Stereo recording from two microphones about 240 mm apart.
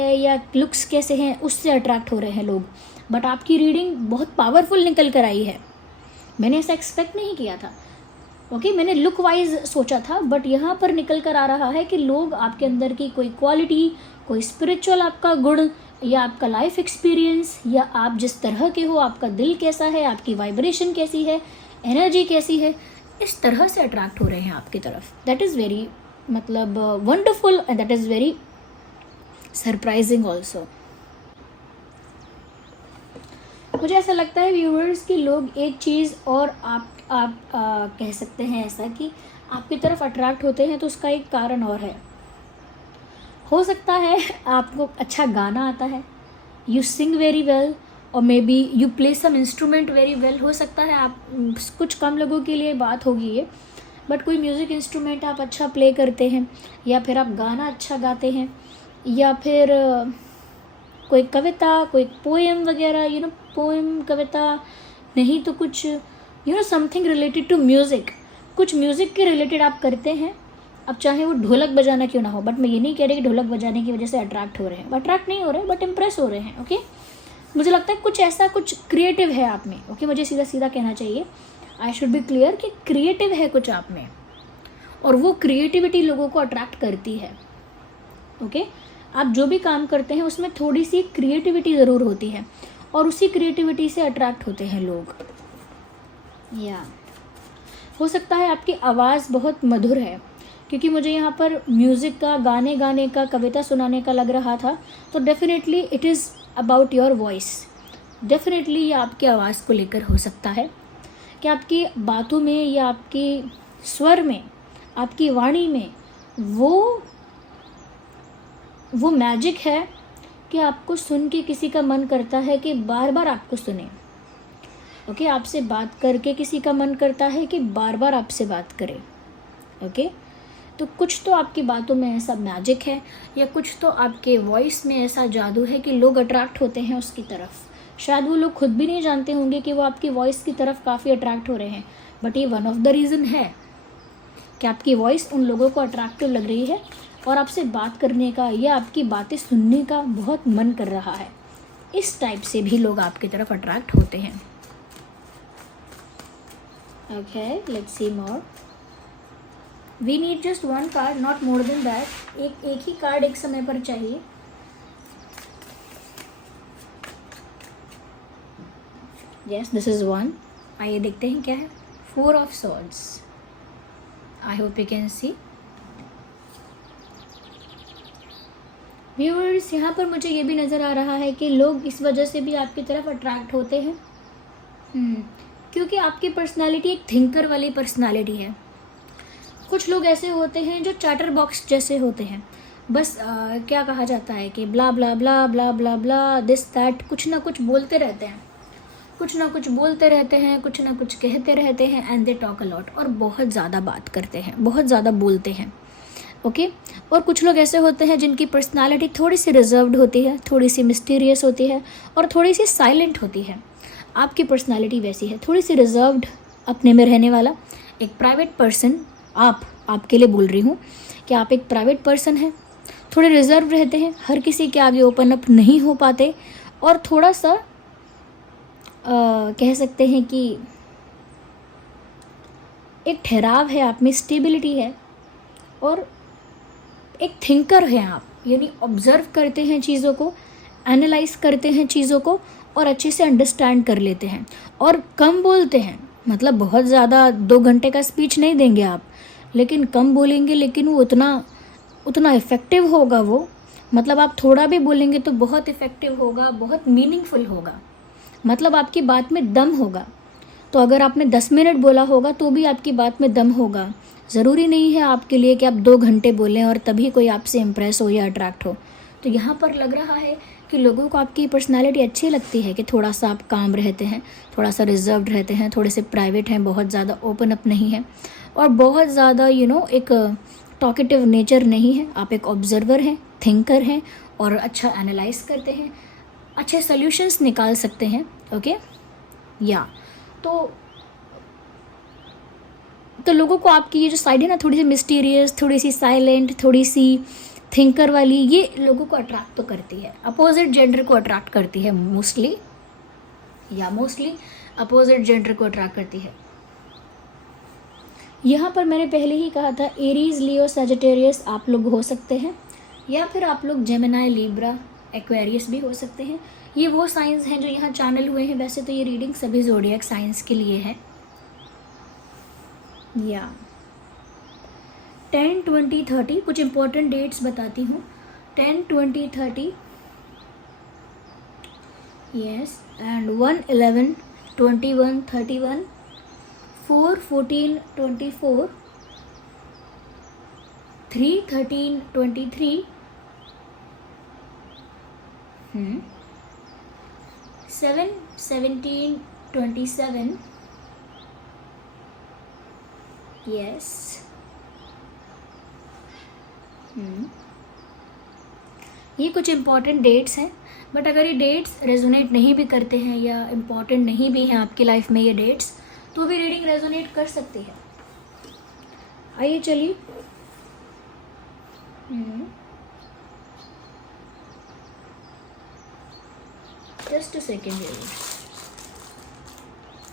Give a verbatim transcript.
या लुक्स कैसे हैं उससे अट्रैक्ट हो रहे हैं लोग, बट आपकी रीडिंग बहुत पावरफुल निकल कर आई है। मैंने ऐसा एक्सपेक्ट नहीं किया था। ओके okay, मैंने लुक वाइज सोचा था, बट यहाँ पर निकल कर आ रहा है कि लोग आपके अंदर की कोई क्वालिटी, कोई स्पिरिचुअल आपका गुण, या आपका लाइफ एक्सपीरियंस, या आप जिस तरह के हो, आपका दिल कैसा है, आपकी वाइब्रेशन कैसी है, एनर्जी कैसी है, इस तरह से अट्रैक्ट हो रहे हैं आपकी तरफ। दैट इज़ वेरी मतलब wonderful and that is very surprising also. मुझे ऐसा लगता है व्यूअर्स कि लोग एक चीज़ और आप आप आ, कह सकते हैं ऐसा कि आपकी तरफ अट्रैक्ट होते हैं तो उसका एक कारण और है। हो सकता है आपको अच्छा गाना आता है, यू सिंग वेरी वेल, और may be you play some instrument very well. हो सकता है आप, कुछ कम लोगों के लिए बात होगी ये, बट कोई म्यूज़िक इंस्ट्रूमेंट आप अच्छा प्ले करते हैं, या फिर आप गाना अच्छा गाते हैं, या फिर कोई कविता, कोई पोएम वगैरह, यू नो पोएम कविता नहीं तो कुछ you know something related to music, कुछ म्यूज़िक के रिलेटेड आप करते हैं। अब चाहे वो ढोलक बजाना क्यों ना हो, बट मैं ये नहीं कह रही कि ढोलक बजाने की वजह से अट्रैक्ट हो रहे हैं, अट्रैक्ट नहीं हो रहे बट इम्प्रेस हो रहे हैं। Okay okay? मुझे लगता है कुछ ऐसा, कुछ क्रिएटिव है आप में। Okay okay? मुझे सीधा सीधा कहना चाहिए, आई शुड बी क्लियर कि क्रिएटिव है कुछ आप में, और वो क्रिएटिविटी लोगों को अट्रैक्ट करती है। Okay okay? आप जो भी काम करते हैं उसमें थोड़ी सी क्रिएटिविटी ज़रूर होती है, और उसी क्रिएटिविटी से अट्रैक्ट होते हैं लोग। या हो सकता है आपकी आवाज़ बहुत मधुर है, क्योंकि मुझे यहाँ पर म्यूज़िक का, गाने गाने का, कविता सुनाने का लग रहा था, तो definitely it is about your voice. Definitely ये आपकी आवाज़ को लेकर हो सकता है कि आपकी बातों में या आपकी स्वर में, आपकी वाणी में वो वो मैजिक है कि आपको सुन के किसी का मन करता है कि बार बार आपको सुने। Okay okay? आपसे बात करके किसी का मन करता है कि बार बार आपसे बात करे। Okay okay? तो कुछ तो आपकी बातों में ऐसा मैजिक है, या कुछ तो आपके वॉइस में ऐसा जादू है कि लोग अट्रैक्ट होते हैं उसकी तरफ। शायद वो लोग खुद भी नहीं जानते होंगे कि वो आपकी वॉइस की तरफ काफ़ी अट्रैक्ट हो रहे हैं, बट ये वन ऑफ द रीज़न है कि आपकी वॉइस उन लोगों को अट्रैक्टिव लग रही है, और आपसे बात करने का या आपकी बातें सुनने का बहुत मन कर रहा है। इस टाइप से भी लोग आपकी तरफ अट्रैक्ट होते हैं। Okay, let's see more. We need just one card, not more than that. एक एक ही कार्ड एक समय पर चाहिए। Yes, this is one. आइए देखते हैं क्या है। Four of swords. I hope you can see. Viewers, यहाँ पर मुझे ये भी नज़र आ रहा है कि लोग इस वजह से भी आपकी तरफ अट्रैक्ट होते हैं hmm, क्योंकि आपकी पर्सनालिटी एक थिंकर वाली पर्सनालिटी है। कुछ लोग ऐसे होते हैं जो चैटर बॉक्स जैसे होते हैं, बस आ, क्या कहा जाता है कि ब्ला ब्ला ब्ला ब्ला ब्ला ब्ला दिस दैट, कुछ ना कुछ बोलते रहते हैं। कुछ ना कुछ बोलते रहते हैं, कुछ ना कुछ कहते रहते हैं and they talk a lot, और बहुत ज़्यादा बात करते हैं, बहुत ज़्यादा बोलते हैं। Okay okay? और कुछ लोग ऐसे होते हैं जिनकी पर्सनालिटी थोड़ी सी रिजर्व्ड होती है, थोड़ी सी मिस्टीरियस होती है और थोड़ी सी साइलेंट होती है। आपकी पर्सनालिटी वैसी है, थोड़ी सी रिजर्व्ड, अपने में रहने वाला, एक प्राइवेट पर्सन। आप आपके लिए बोल रही हूँ कि आप एक प्राइवेट पर्सन हैं, थोड़े रिजर्व रहते हैं, हर किसी के आगे ओपन अप नहीं हो पाते और थोड़ा सा आ, कह सकते हैं कि एक ठहराव है आप में, स्टेबिलिटी है और एक थिंकर हैं आप, यानी ऑब्ज़र्व करते हैं चीज़ों को, एनालाइज करते हैं चीज़ों को और अच्छे से अंडरस्टैंड कर लेते हैं और कम बोलते हैं। मतलब बहुत ज़्यादा दो घंटे का स्पीच नहीं देंगे आप, लेकिन कम बोलेंगे, लेकिन वो उतना उतना इफ़ेक्टिव होगा वो। मतलब आप थोड़ा भी बोलेंगे तो बहुत इफ़ेक्टिव होगा, बहुत मीनिंगफुल होगा, मतलब आपकी बात में दम होगा। तो अगर आपने दस मिनट बोला होगा तो भी आपकी बात में दम होगा। ज़रूरी नहीं है आपके लिए कि आप दो घंटे बोलें और तभी कोई आपसे इम्प्रेस हो या अट्रैक्ट हो। तो यहाँ पर लग रहा है कि लोगों को आपकी पर्सनालिटी अच्छी लगती है कि थोड़ा सा आप काम रहते हैं, थोड़ा सा रिजर्व्ड रहते हैं, थोड़े से प्राइवेट हैं, बहुत ज़्यादा ओपन अप नहीं है और बहुत ज़्यादा यू नो एक टॉकेटिव नेचर नहीं है। आप एक ऑब्जर्वर हैं, थिंकर हैं और अच्छा एनालाइज करते हैं, अच्छे सॉल्यूशंस निकाल सकते हैं। ओके या तो तो लोगों को आपकी ये जो साइड है ना, थोड़ी सी मिस्टीरियस, थोड़ी सी साइलेंट, थोड़ी सी थिंकर वाली, ये लोगों को अट्रैक्ट तो करती है, अपोजिट जेंडर को अट्रैक्ट करती है मोस्टली, या मोस्टली अपोजिट जेंडर को अट्रैक्ट करती है। यहाँ पर मैंने पहले ही कहा था एरीज, लियो, सजिटेरियस आप लोग हो सकते हैं, या फिर आप लोग जेमिनाई, लिब्रा, एक्वेरियस भी हो सकते हैं। ये वो साइंस हैं जो यहाँ चैनल हुए हैं। वैसे तो ये रीडिंग सभी ज़ोडिएक साइंस के लिए है। या टेन ट्वेंटी थर्टी कुछ इंपॉर्टेंट डेट्स बताती हूँ। Ten twenty thirty yes and one eleven twenty one thirty one four fourteen twenty four three thirteen twenty three seven seventeen twenty seven yes hmm. ये कुछ important dates हैं, but अगर ये dates resonate नहीं भी करते हैं या इम्पॉर्टेंट नहीं भी हैं आपकी लाइफ में ये डेट्स, तो भी रीडिंग रेजोनेट कर सकती है। आइए चलिए जस्ट अ सेकेंड,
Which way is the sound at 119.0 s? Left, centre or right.
Left.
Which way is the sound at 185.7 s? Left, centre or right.
Left.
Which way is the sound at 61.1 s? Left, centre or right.
Left.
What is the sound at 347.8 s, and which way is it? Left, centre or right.
Speech, left.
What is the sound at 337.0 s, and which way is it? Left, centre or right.
Speech, left.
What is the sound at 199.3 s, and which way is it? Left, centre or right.
A woman's voice, left.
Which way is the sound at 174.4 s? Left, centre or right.
Left.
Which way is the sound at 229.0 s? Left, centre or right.
Left.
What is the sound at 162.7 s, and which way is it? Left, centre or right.
A woman's voice, left.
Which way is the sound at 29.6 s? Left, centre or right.
Left.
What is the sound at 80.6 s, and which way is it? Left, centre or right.
A woman's voice, centre.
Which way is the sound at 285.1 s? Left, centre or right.
Left.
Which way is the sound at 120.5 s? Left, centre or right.
Left.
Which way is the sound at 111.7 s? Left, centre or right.
Left.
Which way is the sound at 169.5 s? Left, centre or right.
Left.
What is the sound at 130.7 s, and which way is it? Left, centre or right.
A woman's voice, left.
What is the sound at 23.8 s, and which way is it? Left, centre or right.
A woman's voice, left.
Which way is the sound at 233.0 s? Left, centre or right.
Left.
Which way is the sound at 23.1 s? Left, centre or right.
Left.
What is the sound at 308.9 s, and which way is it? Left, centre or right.
A woman's voice, left.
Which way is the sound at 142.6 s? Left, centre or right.
Left.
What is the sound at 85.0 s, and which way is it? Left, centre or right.
A woman's voice, left.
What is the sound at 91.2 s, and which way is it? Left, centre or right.
A woman's voice, left.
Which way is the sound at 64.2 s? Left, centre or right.
Left.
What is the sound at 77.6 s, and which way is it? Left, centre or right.
A woman's voice, left.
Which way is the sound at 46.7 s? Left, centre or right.
Left.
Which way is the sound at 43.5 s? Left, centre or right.
Left.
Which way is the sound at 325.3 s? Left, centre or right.
Left.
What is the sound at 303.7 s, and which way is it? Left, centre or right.
A woman's voice, left.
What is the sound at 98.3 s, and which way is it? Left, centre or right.
A woman's voice, left.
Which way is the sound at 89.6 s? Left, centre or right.
Left.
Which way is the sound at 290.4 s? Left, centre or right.
Left.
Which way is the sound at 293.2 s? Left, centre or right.
Left.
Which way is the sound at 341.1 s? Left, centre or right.
Left.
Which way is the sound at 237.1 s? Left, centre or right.
Left.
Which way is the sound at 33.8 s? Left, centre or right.
Left.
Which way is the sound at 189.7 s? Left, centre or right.
Left.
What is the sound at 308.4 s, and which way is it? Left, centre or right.
A woman's voice, left.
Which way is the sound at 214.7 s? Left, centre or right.
Left.